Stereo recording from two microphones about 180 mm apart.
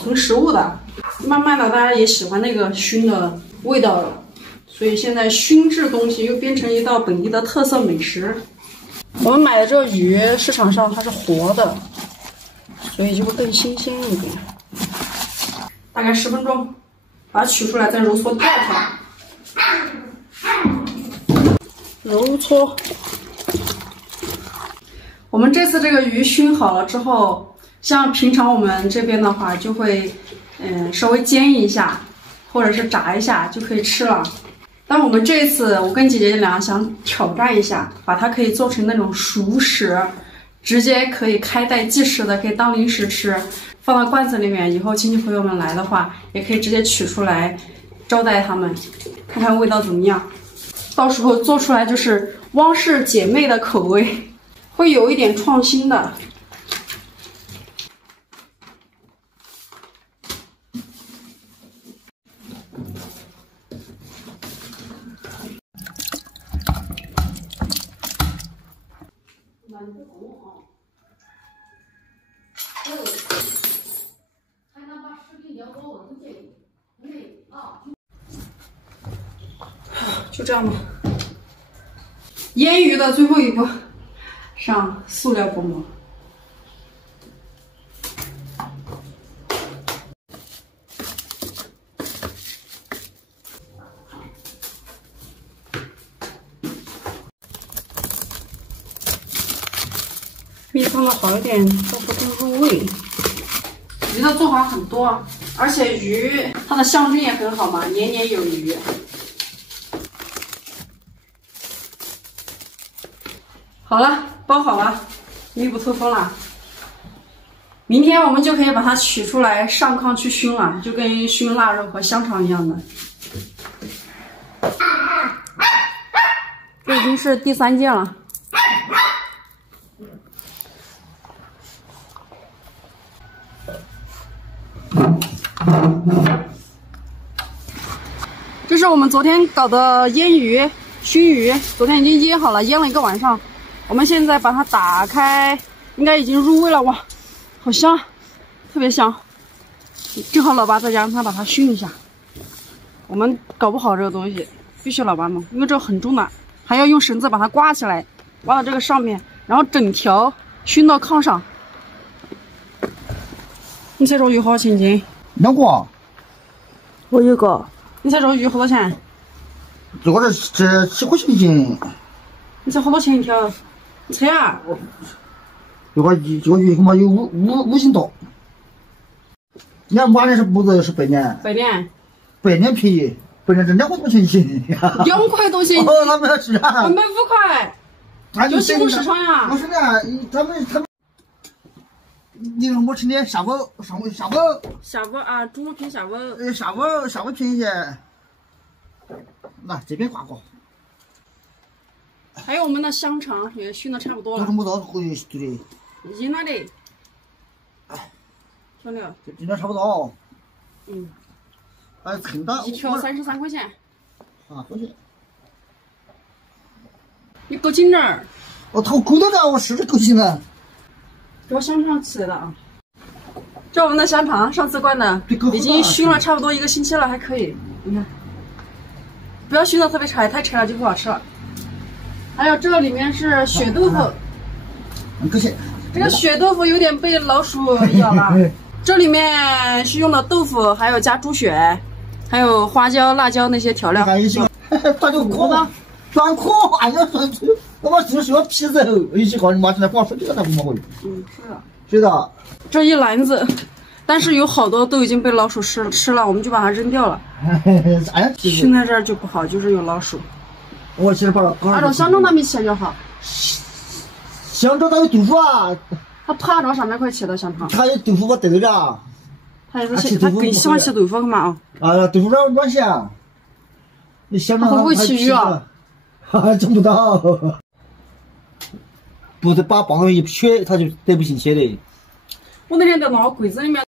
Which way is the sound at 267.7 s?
35° right (ahead or behind).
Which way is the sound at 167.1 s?
Centre (ahead or behind).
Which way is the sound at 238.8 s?
20° left (ahead or behind).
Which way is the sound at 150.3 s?
15° right (ahead or behind).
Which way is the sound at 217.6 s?
75° right (ahead or behind).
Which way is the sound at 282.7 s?
85° left.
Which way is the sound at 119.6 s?
10° right (ahead or behind).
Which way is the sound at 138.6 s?
15° right (ahead or behind).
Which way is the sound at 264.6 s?
35° right (ahead or behind).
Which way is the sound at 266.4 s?
Centre (ahead or behind).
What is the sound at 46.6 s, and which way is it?
Speech, centre (ahead or behind).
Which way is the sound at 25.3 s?
5° left (ahead or behind).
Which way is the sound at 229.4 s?
15° left (ahead or behind).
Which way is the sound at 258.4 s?
10° left (ahead or behind).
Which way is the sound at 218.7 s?
15° right (ahead or behind).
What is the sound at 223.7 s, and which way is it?
A woman's voice, 15° left (ahead or behind).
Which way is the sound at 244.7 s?
5° right (ahead or behind).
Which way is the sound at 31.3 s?
5° left (ahead or behind).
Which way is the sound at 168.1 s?
25° right (ahead or behind).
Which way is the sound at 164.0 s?
40° right (ahead or behind).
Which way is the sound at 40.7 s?
Centre (ahead or behind).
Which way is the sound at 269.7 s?
5° left (ahead or behind).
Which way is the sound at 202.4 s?
55° right (ahead or behind).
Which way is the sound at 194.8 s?
90° right.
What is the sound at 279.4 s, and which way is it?
Speech, 35° left (ahead or behind).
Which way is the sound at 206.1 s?
70° right (ahead or behind).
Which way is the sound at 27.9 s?
5° left (ahead or behind).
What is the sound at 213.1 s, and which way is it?
A woman's voice, 55° right (ahead or behind).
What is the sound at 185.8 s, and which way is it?
Speech, 10° left (ahead or behind).